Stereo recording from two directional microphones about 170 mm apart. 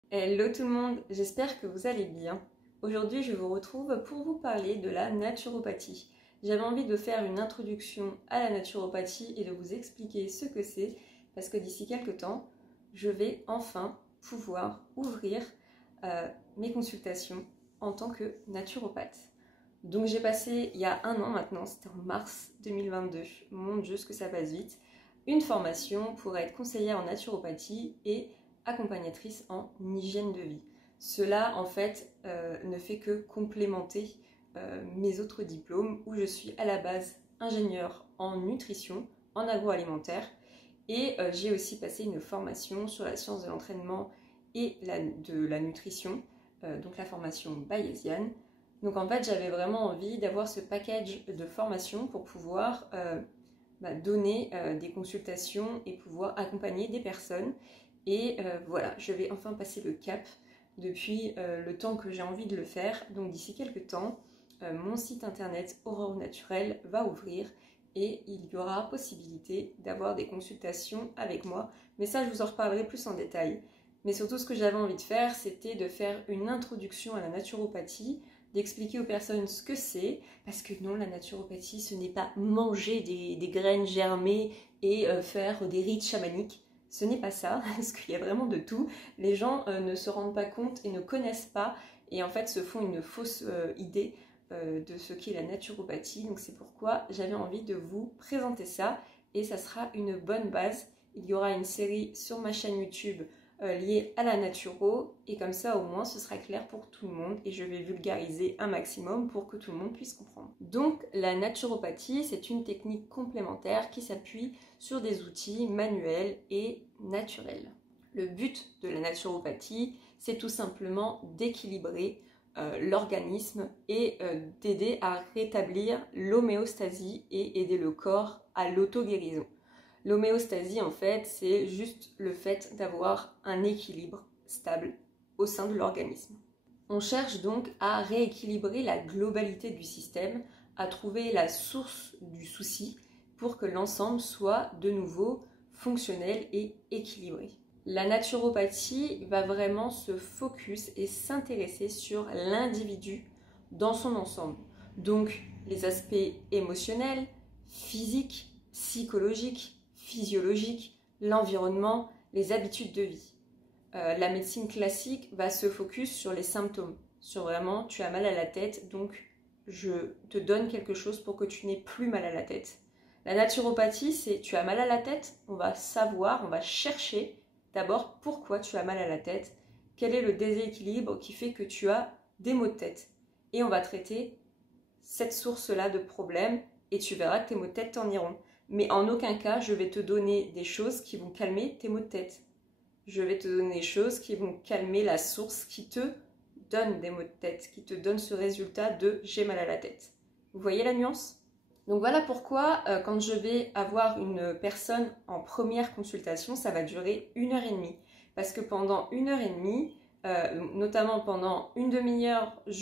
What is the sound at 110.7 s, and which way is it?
Speech, centre (ahead or behind).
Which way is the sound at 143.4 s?
Centre (ahead or behind).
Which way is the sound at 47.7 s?
Centre (ahead or behind).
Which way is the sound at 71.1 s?
Centre (ahead or behind).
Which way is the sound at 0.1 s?
Centre (ahead or behind).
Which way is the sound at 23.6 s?
Centre (ahead or behind).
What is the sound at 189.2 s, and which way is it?
Speech, centre (ahead or behind).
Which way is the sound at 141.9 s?
Centre (ahead or behind).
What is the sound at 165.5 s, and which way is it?
Speech, centre (ahead or behind).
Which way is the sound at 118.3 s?
Centre (ahead or behind).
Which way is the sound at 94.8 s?
Centre (ahead or behind).